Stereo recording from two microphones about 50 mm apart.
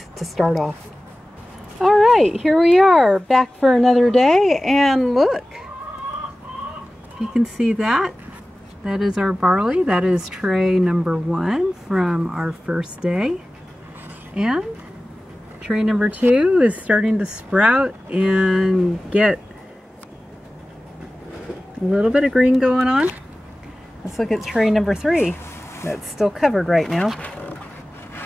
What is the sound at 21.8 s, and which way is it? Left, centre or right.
Speech, centre.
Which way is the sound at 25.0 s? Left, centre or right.
Centre.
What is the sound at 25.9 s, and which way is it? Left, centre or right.
Speech, centre.